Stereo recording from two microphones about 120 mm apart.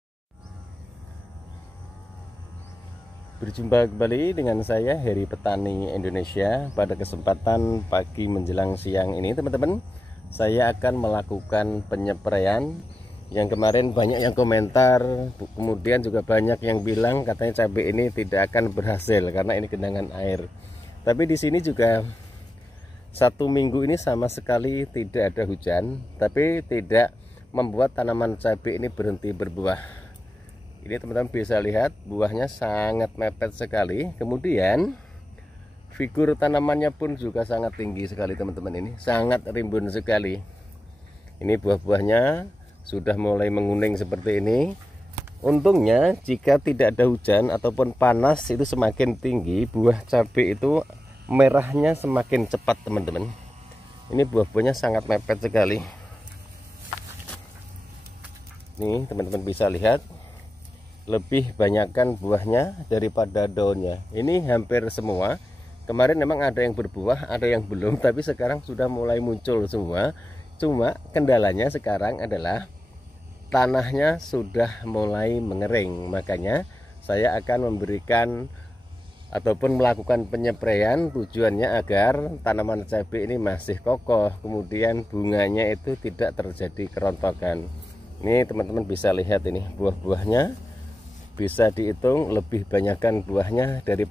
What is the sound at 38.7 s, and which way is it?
Speech, 25° left (ahead or behind).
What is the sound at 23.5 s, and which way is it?
Speech, 35° left (ahead or behind).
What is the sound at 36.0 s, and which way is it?
Speech, 15° left (ahead or behind).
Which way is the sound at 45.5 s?
Centre (ahead or behind).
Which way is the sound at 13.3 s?
30° left (ahead or behind).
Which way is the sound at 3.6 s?
20° left (ahead or behind).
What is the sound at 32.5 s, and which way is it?
Speech, 20° left (ahead or behind).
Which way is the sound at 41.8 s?
20° left (ahead or behind).